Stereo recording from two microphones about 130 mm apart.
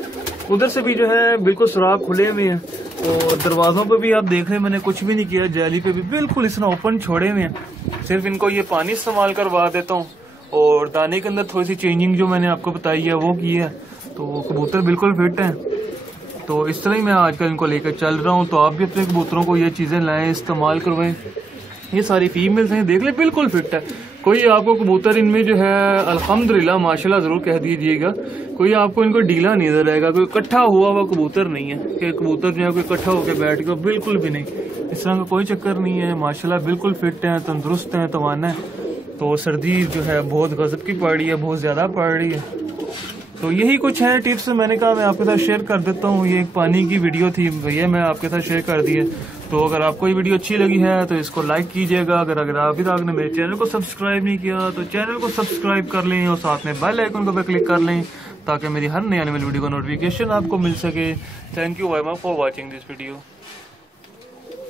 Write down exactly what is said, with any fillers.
उधर से भी जो है बिल्कुल सुराख खुले हुए हैं और दरवाजों पे भी आप देख रहे हैं मैंने कुछ भी नहीं किया, जाली पे भी बिल्कुल इसने ओपन छोड़े हुए हैं। सिर्फ इनको ये पानी इस्तेमाल करवा देता हूँ और दाने के अंदर थोड़ी सी चेंजिंग जो मैंने आपको बताई है वो की है, तो कबूतर बिल्कुल फिट हैं। तो इस तरह ही मैं आजकल इनको लेकर चल रहा हूँ। तो आप भी अपने कबूतरों को ये चीजें लाएं, इस्तेमाल करवाएं। ये सारी फीमेल्स हैं, देख ले बिल्कुल फिट है। कोई आपको कबूतर इनमें जो है अल्हम्दुलिल्लाह माशाल्लाह जरूर कह दीजिएगा, कोई आपको इनको ढीला नहीं नजर आएगा, कोई इकट्ठा हुआ हुआ कबूतर नहीं है कि कबूतर जो है कोई इकट्ठा होकर बैठ गया, बिल्कुल भी नहीं, इस तरह का कोई चक्कर नहीं है। माशाल्लाह बिल्कुल फिट है, तंदुरुस्त है, तवाना है। तो सर्दी जो है बहुत गजब की पड़ रही है, बहुत ज्यादा पड़ रही है। तो यही कुछ है टिप्स, मैंने कहा मैं आपके साथ शेयर कर देता हूँ। ये एक पानी की वीडियो थी भैया, मैं आपके साथ शेयर कर दी है। तो अगर आपको ये वीडियो अच्छी लगी है तो इसको लाइक कीजिएगा। अगर अगर अभी तक आपने मेरे चैनल को सब्सक्राइब नहीं किया तो चैनल को सब्सक्राइब कर लें और साथ में बेल आइकन को क्लिक कर लें ताकि मेरी हर नई आने वाली वीडियो का नोटिफिकेशन आपको मिल सके। Thank you very much for watching this video.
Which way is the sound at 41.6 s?
20° right (ahead or behind).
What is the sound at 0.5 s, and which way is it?
A man's voice, 20° left (ahead or behind).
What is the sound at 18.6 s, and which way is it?
A man's voice, 5° right (ahead or behind).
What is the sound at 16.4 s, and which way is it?
A man's voice, 10° right (ahead or behind).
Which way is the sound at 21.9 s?
5° right (ahead or behind).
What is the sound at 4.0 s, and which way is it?
Speech, 10° left (ahead or behind).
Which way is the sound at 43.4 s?
10° right (ahead or behind).